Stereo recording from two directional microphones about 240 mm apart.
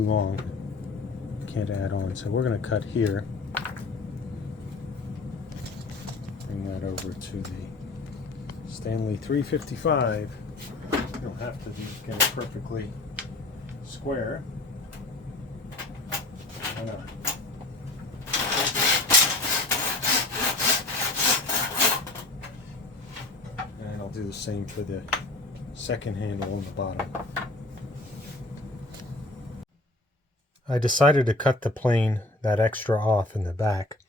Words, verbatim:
long, can't add on, so we're going to cut here, bring that over to the Stanley three fifty-five. You don't have to just get it perfectly square. Why not? And I'll do the same for the second handle on the bottom. I decided to cut the plane, that extra, off in the back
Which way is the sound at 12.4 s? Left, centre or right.
Left.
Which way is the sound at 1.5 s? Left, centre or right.
Left.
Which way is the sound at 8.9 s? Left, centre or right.
Left.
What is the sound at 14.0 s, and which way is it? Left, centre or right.
Speech, left.